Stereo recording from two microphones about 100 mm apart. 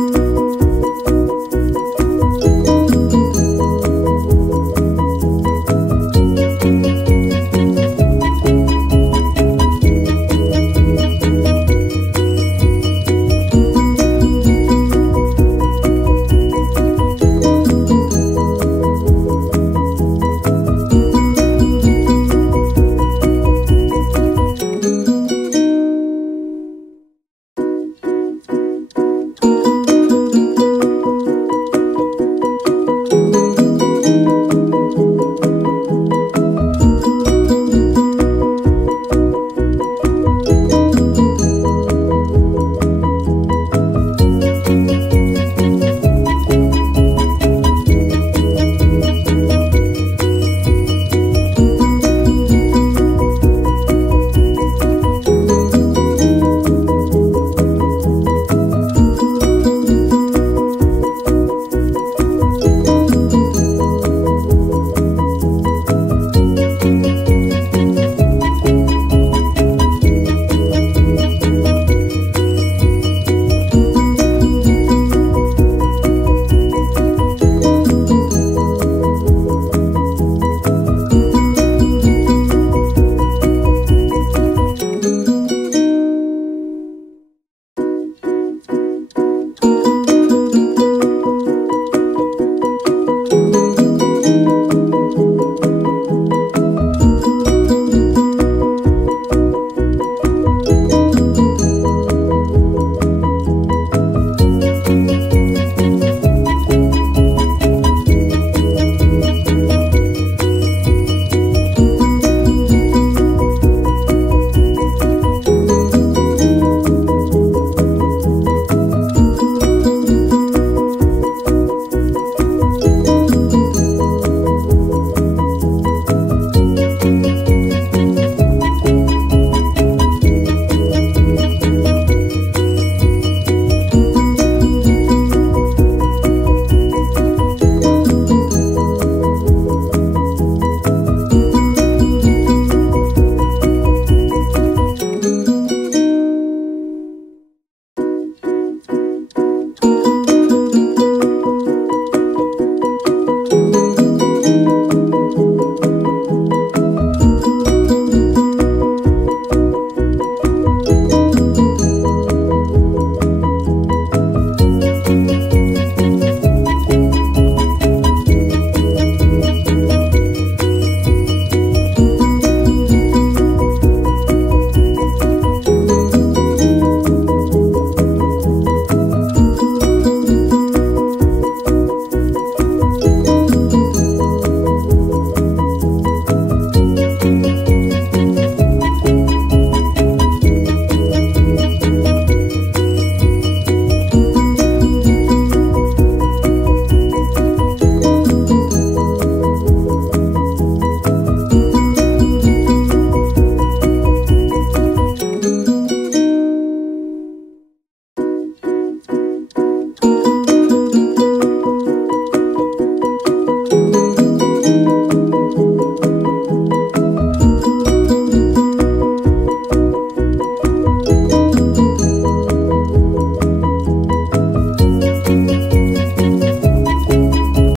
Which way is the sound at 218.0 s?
Centre (ahead or behind).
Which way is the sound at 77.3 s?
5° right (ahead or behind).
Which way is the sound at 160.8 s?
Centre (ahead or behind).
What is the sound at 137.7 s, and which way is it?
Music, centre (ahead or behind).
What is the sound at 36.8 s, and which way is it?
Music, 5° right (ahead or behind).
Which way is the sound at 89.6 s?
10° right (ahead or behind).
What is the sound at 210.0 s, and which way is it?
Music, 5° right (ahead or behind).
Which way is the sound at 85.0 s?
5° right (ahead or behind).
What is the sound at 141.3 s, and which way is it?
Music, centre (ahead or behind).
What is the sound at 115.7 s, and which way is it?
Music, 5° right (ahead or behind).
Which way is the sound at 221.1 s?
Centre (ahead or behind).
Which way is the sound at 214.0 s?
5° right (ahead or behind).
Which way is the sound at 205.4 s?
5° right (ahead or behind).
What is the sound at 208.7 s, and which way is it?
Music, 15° left (ahead or behind).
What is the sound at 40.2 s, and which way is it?
Music, centre (ahead or behind).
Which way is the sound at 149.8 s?
10° right (ahead or behind).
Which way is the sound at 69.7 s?
Centre (ahead or behind).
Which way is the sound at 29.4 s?
10° right (ahead or behind).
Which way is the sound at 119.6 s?
5° right (ahead or behind).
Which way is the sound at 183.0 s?
Centre (ahead or behind).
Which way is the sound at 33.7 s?
Centre (ahead or behind).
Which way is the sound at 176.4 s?
Centre (ahead or behind).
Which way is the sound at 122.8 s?
Centre (ahead or behind).